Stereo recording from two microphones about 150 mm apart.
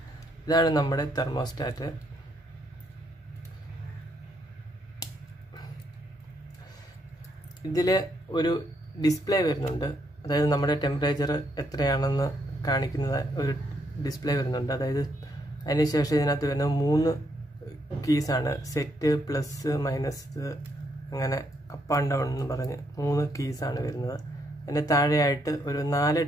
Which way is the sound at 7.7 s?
25° left (ahead or behind).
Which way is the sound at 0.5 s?
25° left (ahead or behind).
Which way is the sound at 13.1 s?
25° left (ahead or behind).